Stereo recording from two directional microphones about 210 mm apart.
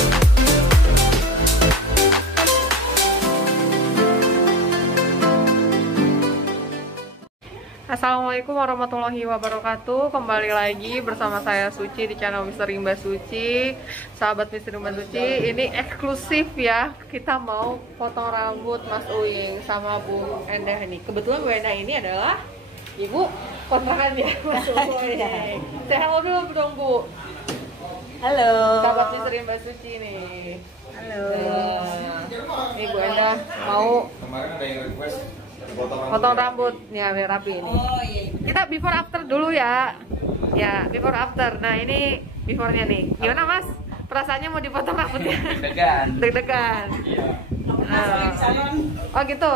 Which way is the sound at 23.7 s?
25° right (ahead or behind).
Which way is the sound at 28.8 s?
30° right (ahead or behind).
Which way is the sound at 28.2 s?
20° left (ahead or behind).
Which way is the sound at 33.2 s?
20° right (ahead or behind).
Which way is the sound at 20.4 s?
30° right (ahead or behind).